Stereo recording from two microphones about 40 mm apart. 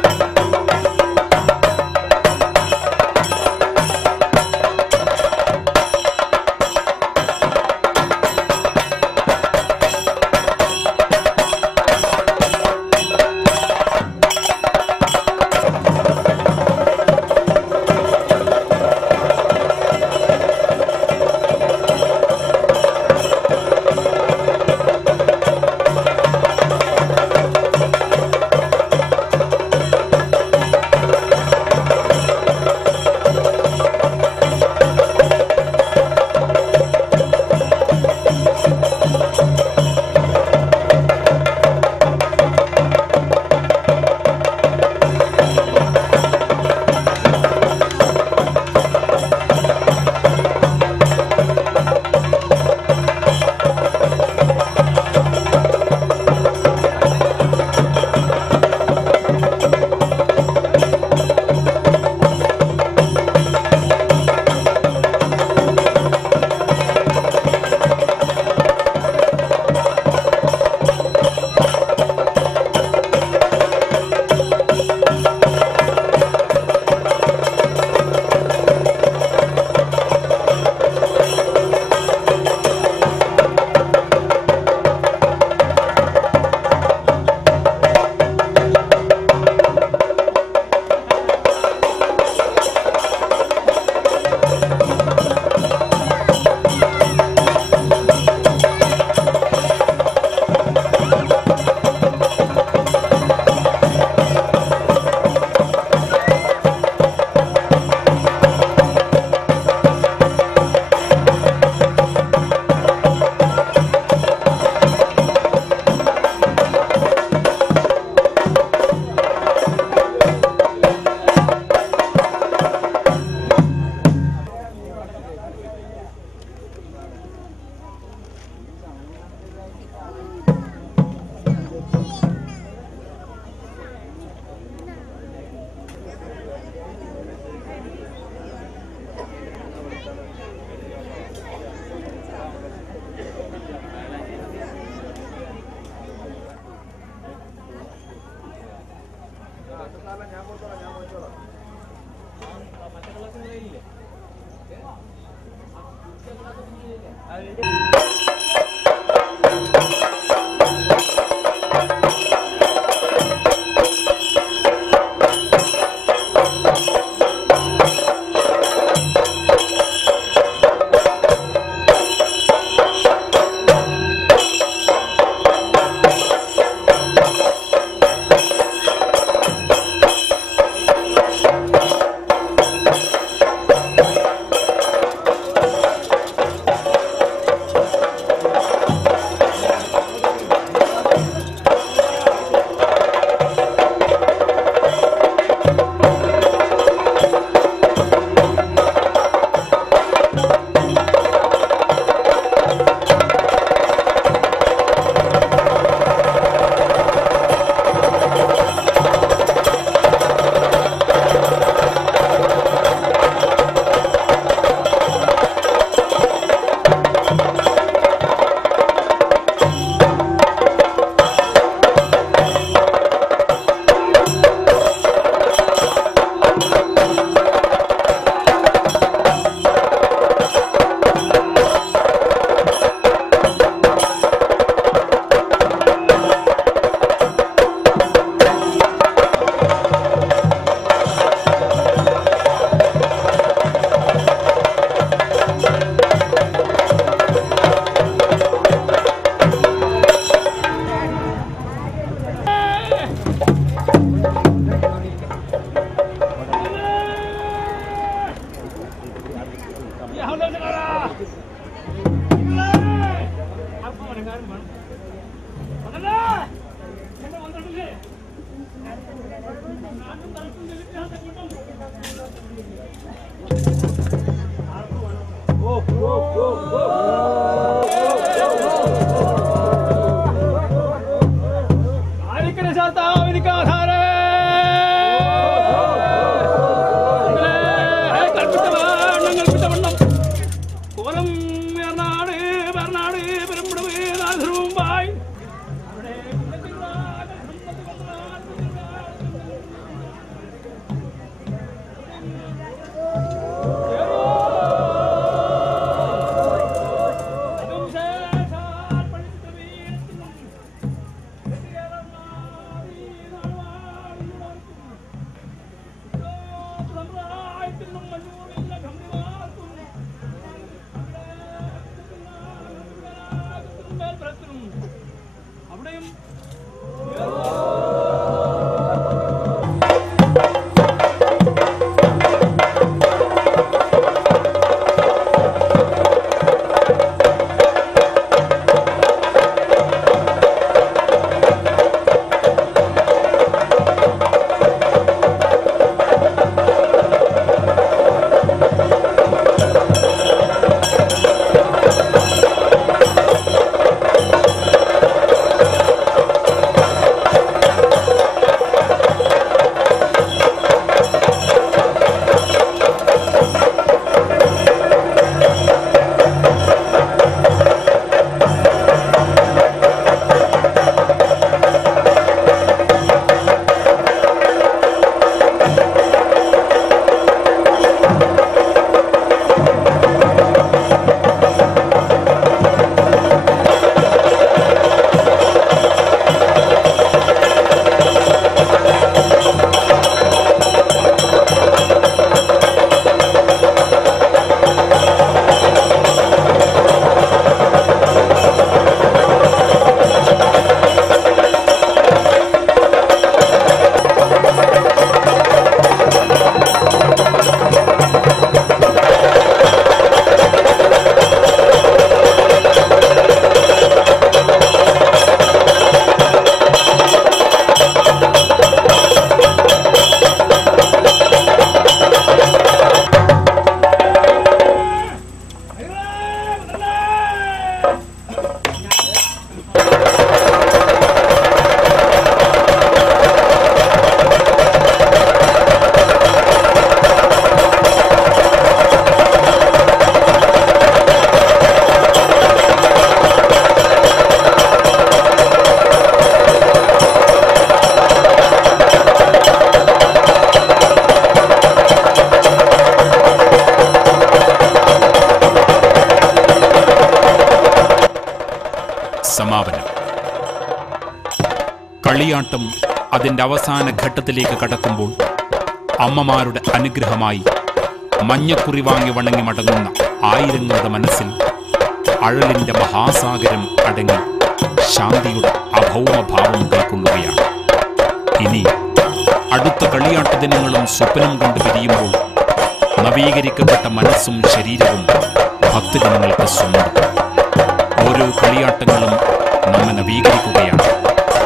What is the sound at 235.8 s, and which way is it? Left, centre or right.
Percussion, centre.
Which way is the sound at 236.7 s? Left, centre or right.
Right.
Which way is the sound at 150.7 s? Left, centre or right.
Centre.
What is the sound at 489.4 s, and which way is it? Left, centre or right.
Wood block, right.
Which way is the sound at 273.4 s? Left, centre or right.
Centre.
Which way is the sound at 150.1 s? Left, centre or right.
Centre.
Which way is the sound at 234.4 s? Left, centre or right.
Centre.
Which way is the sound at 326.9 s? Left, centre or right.
Centre.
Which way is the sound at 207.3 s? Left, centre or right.
Right.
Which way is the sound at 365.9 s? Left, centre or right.
Centre.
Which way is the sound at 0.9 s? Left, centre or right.
Centre.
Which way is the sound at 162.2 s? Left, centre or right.
Left.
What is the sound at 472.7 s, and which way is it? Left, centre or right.
Speech, centre.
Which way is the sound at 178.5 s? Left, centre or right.
Left.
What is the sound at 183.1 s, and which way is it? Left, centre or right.
Music, right.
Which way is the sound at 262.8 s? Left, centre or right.
Centre.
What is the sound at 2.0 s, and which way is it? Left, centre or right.
Music, right.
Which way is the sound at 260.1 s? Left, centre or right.
Centre.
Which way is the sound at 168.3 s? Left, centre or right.
Centre.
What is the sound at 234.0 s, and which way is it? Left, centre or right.
Percussion, right.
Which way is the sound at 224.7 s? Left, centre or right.
Right.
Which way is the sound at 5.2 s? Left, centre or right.
Centre.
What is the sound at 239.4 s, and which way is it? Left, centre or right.
Music, centre.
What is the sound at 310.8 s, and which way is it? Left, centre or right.
Music, centre.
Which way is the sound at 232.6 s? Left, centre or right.
Right.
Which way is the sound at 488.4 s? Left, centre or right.
Centre.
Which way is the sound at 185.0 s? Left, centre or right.
Centre.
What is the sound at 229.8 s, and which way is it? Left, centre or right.
Music, right.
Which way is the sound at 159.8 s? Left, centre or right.
Left.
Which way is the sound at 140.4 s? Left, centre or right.
Centre.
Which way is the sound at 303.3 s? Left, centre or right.
Centre.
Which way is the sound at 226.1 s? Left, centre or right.
Centre.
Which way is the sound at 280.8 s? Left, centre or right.
Centre.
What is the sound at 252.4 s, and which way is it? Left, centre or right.
Sheep, centre.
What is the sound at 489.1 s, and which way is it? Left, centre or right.
Music, centre.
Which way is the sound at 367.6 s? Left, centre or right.
Centre.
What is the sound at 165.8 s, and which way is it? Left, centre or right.
Music, left.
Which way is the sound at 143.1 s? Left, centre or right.
Centre.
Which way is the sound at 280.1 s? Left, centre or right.
Centre.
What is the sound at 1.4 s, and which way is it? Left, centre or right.
Music, centre.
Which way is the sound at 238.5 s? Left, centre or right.
Centre.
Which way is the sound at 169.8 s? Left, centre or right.
Centre.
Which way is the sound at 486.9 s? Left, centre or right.
Centre.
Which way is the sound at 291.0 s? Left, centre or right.
Centre.